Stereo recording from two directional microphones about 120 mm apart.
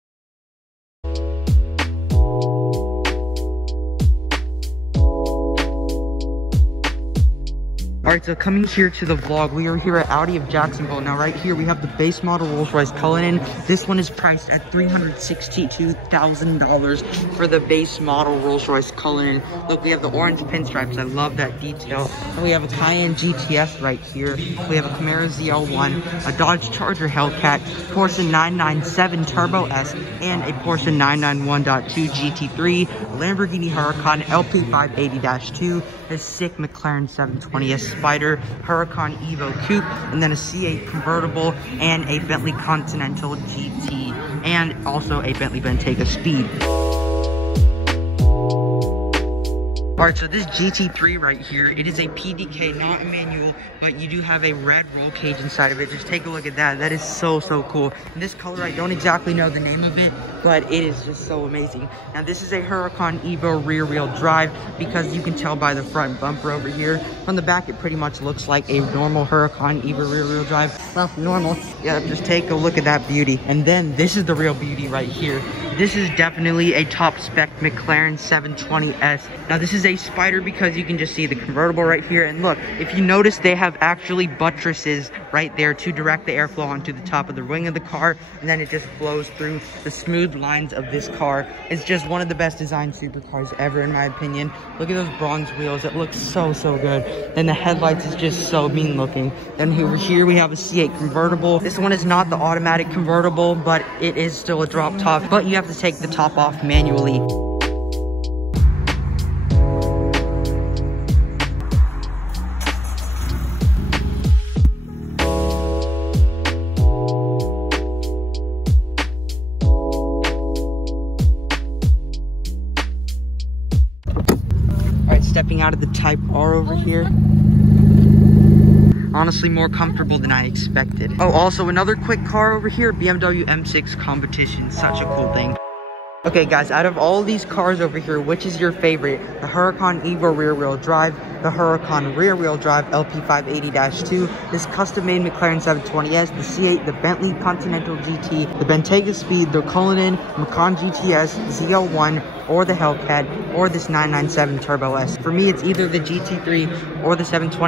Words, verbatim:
Alright, so coming here to the vlog, we are here at Audi of Jacksonville. Now right here we have the base model Rolls-Royce Cullinan. This one is priced at three hundred sixty-two thousand dollars for the base model Rolls-Royce Cullinan. Look, we have the orange pinstripes. I love that detail. And we have a Cayenne G T S right here. We have a Camaro Z L one, a Dodge Charger Hellcat, Porsche nine ninety-seven Turbo S, and a Porsche nine ninety-one point two G T three, Lamborghini Huracan L P five eighty dash two, a sick McLaren seven twenty S Spider, Huracan Evo Coupe, and then a C eight convertible, and a Bentley Continental G T, and also a Bentley Bentayga Speed. Alright, so this G T three right here, it is a P D K, not a manual, but you do have a red roll cage inside of it. Just take a look at that. That is so, so cool. And this color, I don't exactly know the name of it, but it is just so amazing. Now, this is a Huracan Evo rear-wheel drive, because you can tell by the front bumper over here. From the back, it pretty much looks like a normal Huracan Evo rear-wheel drive. Well, normal. Yeah, just take a look at that beauty. And then, this is the real beauty right here. This is definitely a top-spec McLaren seven twenty S. Now, this is a Spider because you can just see the convertible right here. And look, if you notice, they have actually buttresses right there to direct the airflow onto the top of the wing of the car, and then it just flows through the smooth lines of this car. It's just one of the best designed supercars ever, in my opinion. Look at those bronze wheels. It looks so, so good. Then the headlights is just so mean looking. Then over here we have a C eight convertible. This one is not the automatic convertible, but it is still a drop top, but you have to take the top off manually. Stepping out of the Type R over here. Honestly, more comfortable than I expected. Oh, also another quick car over here, B M W M six Competition. Such a cool thing. Okay guys, out of all these cars over here, which is your favorite? The Huracan Evo rear-wheel drive, the Huracan rear-wheel drive L P five eighty dash two, this custom-made McLaren seven twenty S, the C eight, the Bentley Continental G T, the Bentayga Speed, the Cullinan, Macan G T S, Z L one, or the Hellcat, or this nine ninety-seven Turbo S. For me, it's either the G T three or the seven twenty.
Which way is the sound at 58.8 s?
25° left (ahead or behind).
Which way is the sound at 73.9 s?
15° left (ahead or behind).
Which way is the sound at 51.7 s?
60° right (ahead or behind).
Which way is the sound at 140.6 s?
30° left (ahead or behind).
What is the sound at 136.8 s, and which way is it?
Speech, 5° right (ahead or behind).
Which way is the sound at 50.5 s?
35° right (ahead or behind).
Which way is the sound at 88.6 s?
20° right (ahead or behind).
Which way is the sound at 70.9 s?
30° left (ahead or behind).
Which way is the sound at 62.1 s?
20° left (ahead or behind).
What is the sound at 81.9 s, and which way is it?
Speech, 25° right (ahead or behind).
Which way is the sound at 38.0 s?
10° left (ahead or behind).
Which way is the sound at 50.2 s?
55° right (ahead or behind).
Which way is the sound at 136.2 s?
10° right (ahead or behind).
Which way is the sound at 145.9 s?
35° left (ahead or behind).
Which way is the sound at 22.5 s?
50° left (ahead or behind).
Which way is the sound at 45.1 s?
15° left (ahead or behind).